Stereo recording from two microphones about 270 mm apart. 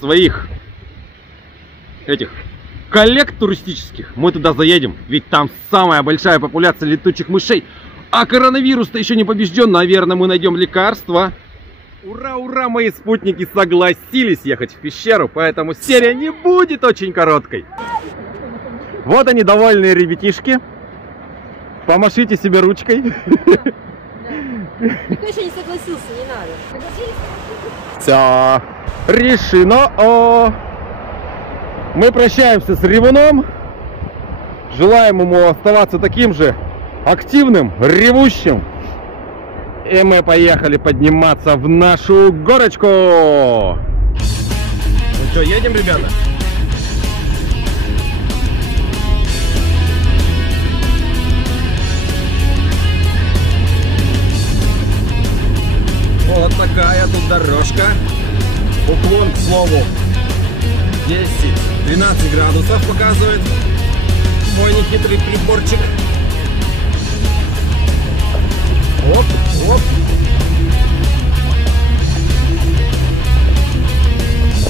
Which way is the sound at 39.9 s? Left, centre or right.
Right.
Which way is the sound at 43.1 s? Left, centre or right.
Right.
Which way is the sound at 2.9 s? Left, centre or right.
Centre.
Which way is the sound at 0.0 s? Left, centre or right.
Centre.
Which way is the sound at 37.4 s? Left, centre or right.
Centre.